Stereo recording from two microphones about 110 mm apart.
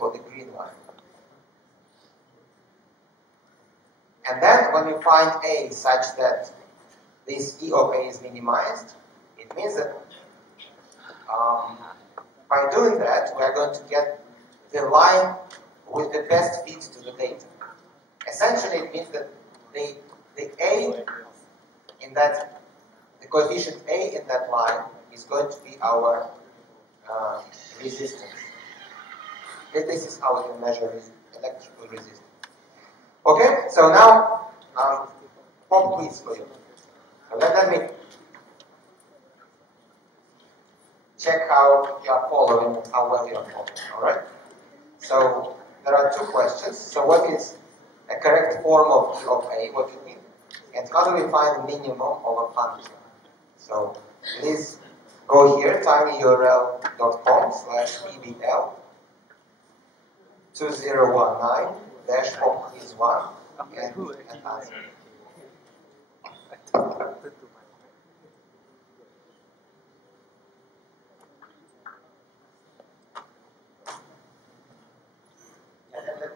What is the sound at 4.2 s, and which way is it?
A man's voice, 20° right (ahead or behind).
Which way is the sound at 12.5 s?
20° right (ahead or behind).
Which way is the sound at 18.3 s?
20° right (ahead or behind).